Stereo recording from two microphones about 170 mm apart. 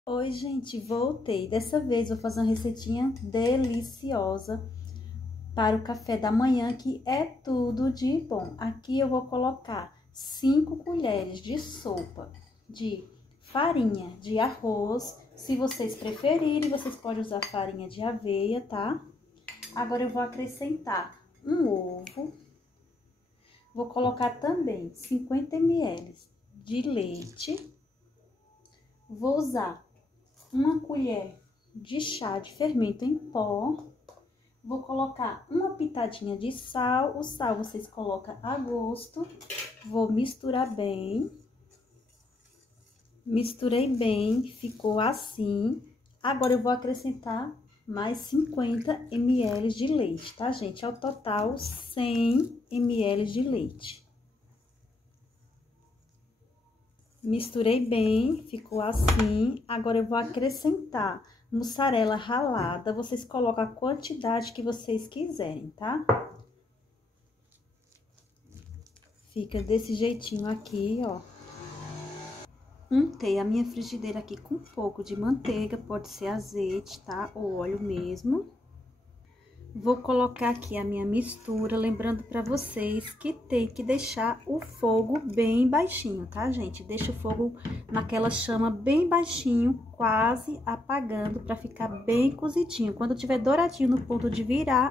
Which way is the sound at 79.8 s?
5° right (ahead or behind).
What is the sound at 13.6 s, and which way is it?
A woman's voice, 35° left (ahead or behind).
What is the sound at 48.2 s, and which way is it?
Speech, 25° left (ahead or behind).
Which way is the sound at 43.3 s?
30° left (ahead or behind).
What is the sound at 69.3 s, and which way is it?
Speech, 30° left (ahead or behind).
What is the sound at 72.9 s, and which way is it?
A woman's voice, centre (ahead or behind).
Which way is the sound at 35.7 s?
35° left (ahead or behind).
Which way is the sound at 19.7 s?
20° left (ahead or behind).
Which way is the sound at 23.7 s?
30° left (ahead or behind).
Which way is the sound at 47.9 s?
15° left (ahead or behind).